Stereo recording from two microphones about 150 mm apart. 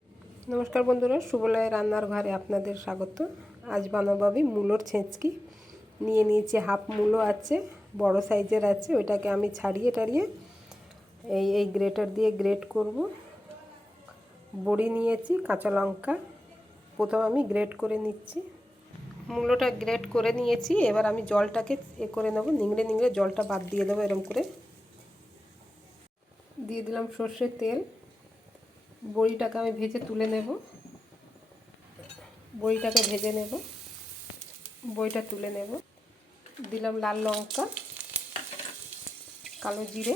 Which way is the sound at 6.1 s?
15° right (ahead or behind).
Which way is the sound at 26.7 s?
5° right (ahead or behind).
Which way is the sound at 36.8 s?
Centre (ahead or behind).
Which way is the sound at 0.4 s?
Centre (ahead or behind).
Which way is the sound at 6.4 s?
5° right (ahead or behind).